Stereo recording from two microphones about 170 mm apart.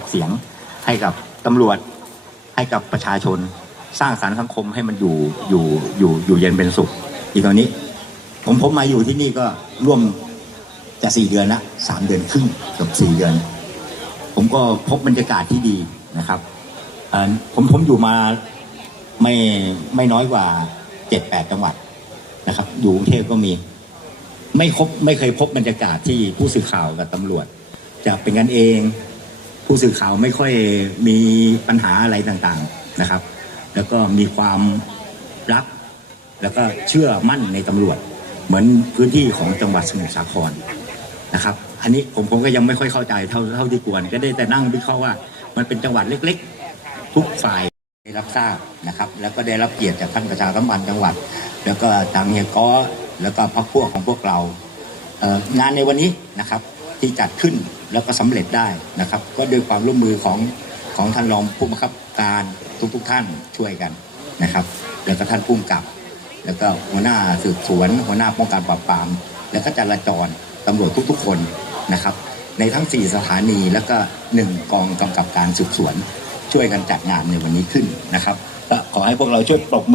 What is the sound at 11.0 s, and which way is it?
A man's voice, 20° right (ahead or behind).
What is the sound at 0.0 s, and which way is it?
A man's voice, 10° left (ahead or behind).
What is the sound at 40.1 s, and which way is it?
A man's voice, 65° right (ahead or behind).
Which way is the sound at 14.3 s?
25° right (ahead or behind).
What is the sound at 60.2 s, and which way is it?
A man's voice, 55° left (ahead or behind).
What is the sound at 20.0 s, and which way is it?
A man's voice, 45° right (ahead or behind).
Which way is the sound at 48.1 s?
60° left (ahead or behind).